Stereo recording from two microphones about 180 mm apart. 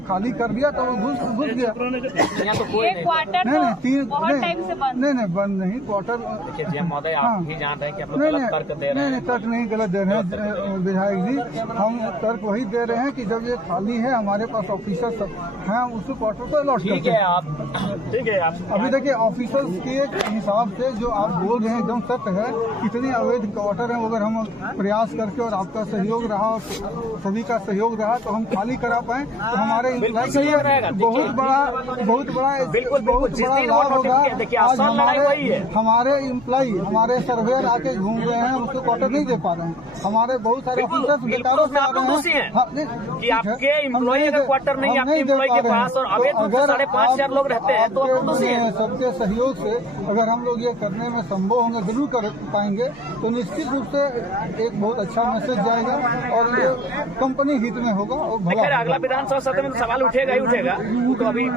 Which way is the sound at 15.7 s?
15° right (ahead or behind).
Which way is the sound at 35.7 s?
25° right (ahead or behind).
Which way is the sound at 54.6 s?
30° right (ahead or behind).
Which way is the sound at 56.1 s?
70° right (ahead or behind).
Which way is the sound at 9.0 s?
20° right (ahead or behind).